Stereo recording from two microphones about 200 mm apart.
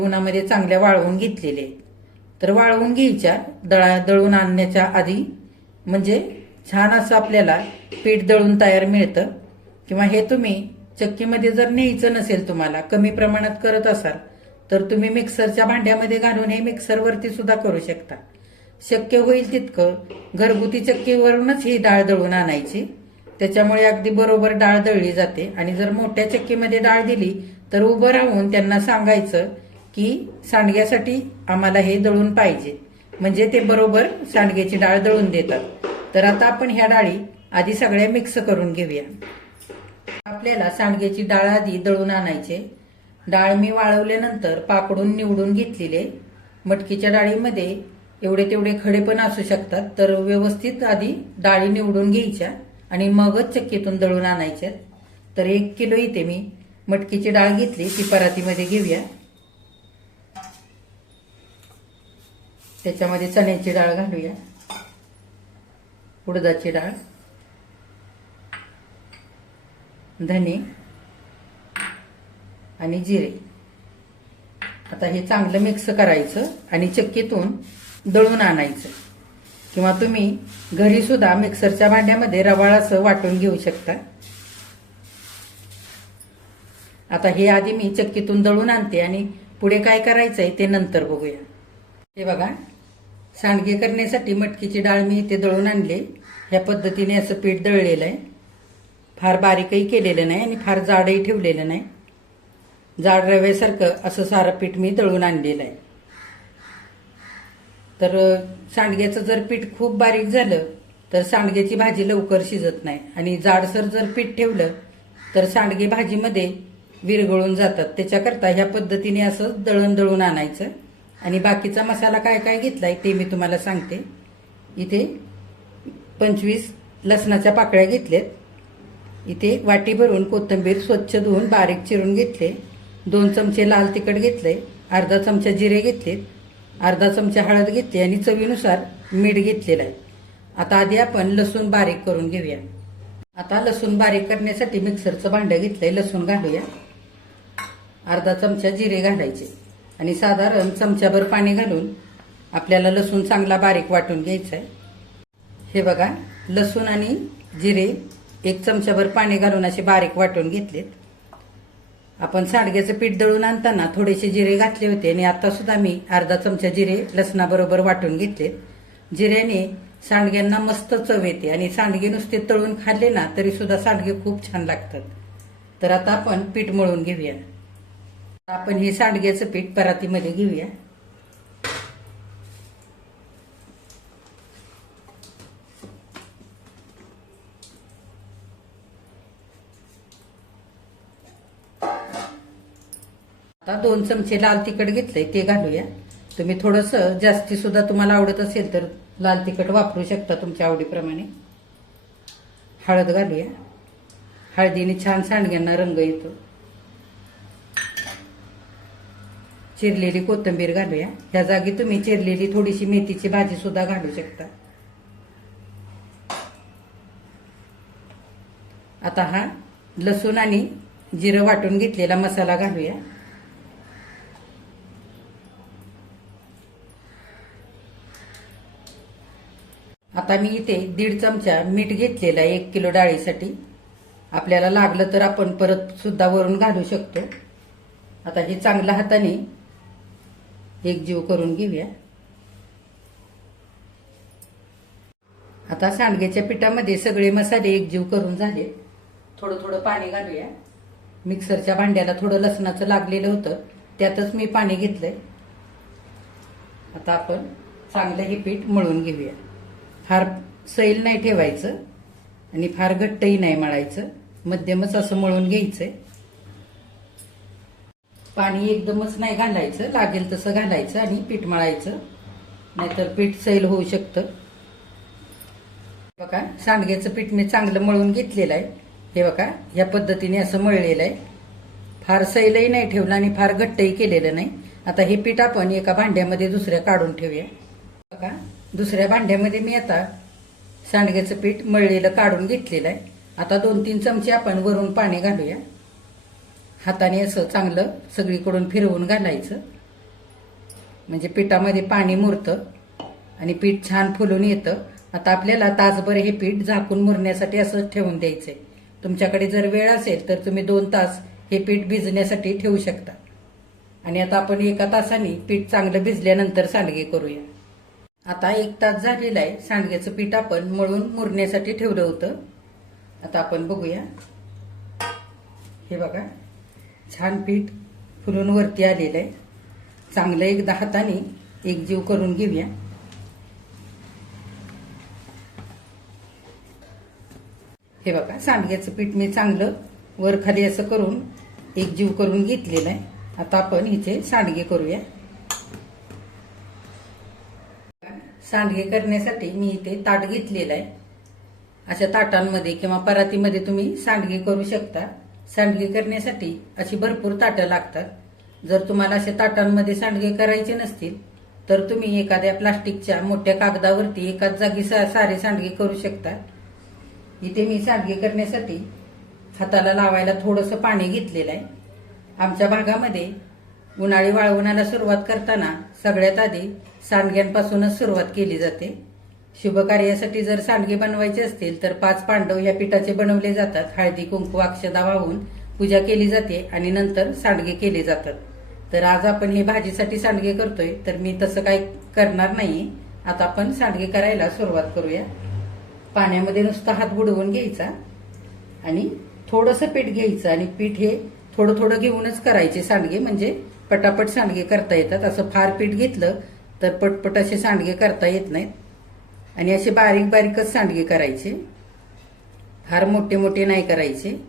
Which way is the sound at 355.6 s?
50° right (ahead or behind).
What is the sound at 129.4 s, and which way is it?
Speech, 45° right (ahead or behind).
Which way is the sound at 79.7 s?
45° right (ahead or behind).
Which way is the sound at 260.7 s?
45° right (ahead or behind).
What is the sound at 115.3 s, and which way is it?
Speech, 45° right (ahead or behind).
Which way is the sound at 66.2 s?
45° right (ahead or behind).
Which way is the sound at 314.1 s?
50° right (ahead or behind).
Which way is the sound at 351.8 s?
50° right (ahead or behind).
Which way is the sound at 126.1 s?
45° right (ahead or behind).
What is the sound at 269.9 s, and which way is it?
A woman's voice, 40° right (ahead or behind).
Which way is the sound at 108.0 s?
45° right (ahead or behind).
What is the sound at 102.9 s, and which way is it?
A woman's voice, 40° right (ahead or behind).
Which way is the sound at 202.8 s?
45° right (ahead or behind).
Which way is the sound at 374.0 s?
50° right (ahead or behind).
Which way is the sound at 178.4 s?
45° right (ahead or behind).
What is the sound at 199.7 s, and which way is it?
A woman's voice, 45° right (ahead or behind).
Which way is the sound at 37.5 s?
45° right (ahead or behind).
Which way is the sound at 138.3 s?
45° right (ahead or behind).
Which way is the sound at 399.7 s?
40° right (ahead or behind).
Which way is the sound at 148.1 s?
50° right (ahead or behind).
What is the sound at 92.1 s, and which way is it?
Speech, 45° right (ahead or behind).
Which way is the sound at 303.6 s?
50° right (ahead or behind).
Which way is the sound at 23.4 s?
45° right (ahead or behind).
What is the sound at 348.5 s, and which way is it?
Speech, 45° right (ahead or behind).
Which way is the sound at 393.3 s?
50° right (ahead or behind).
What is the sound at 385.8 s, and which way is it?
Speech, 50° right (ahead or behind).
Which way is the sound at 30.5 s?
45° right (ahead or behind).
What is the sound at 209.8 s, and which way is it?
Speech, 50° right (ahead or behind).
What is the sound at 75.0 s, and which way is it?
A woman's voice, 45° right (ahead or behind).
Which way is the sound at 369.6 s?
50° right (ahead or behind).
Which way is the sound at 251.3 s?
45° right (ahead or behind).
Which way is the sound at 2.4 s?
45° right (ahead or behind).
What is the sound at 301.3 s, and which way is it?
A woman's voice, 55° right (ahead or behind).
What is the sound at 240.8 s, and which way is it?
A woman's voice, 45° right (ahead or behind).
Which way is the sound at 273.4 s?
40° right (ahead or behind).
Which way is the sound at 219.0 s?
45° right (ahead or behind).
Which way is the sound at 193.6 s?
45° right (ahead or behind).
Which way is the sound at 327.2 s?
50° right (ahead or behind).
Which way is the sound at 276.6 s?
50° right (ahead or behind).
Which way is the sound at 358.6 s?
50° right (ahead or behind).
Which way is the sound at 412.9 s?
50° right (ahead or behind).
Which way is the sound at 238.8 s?
45° right (ahead or behind).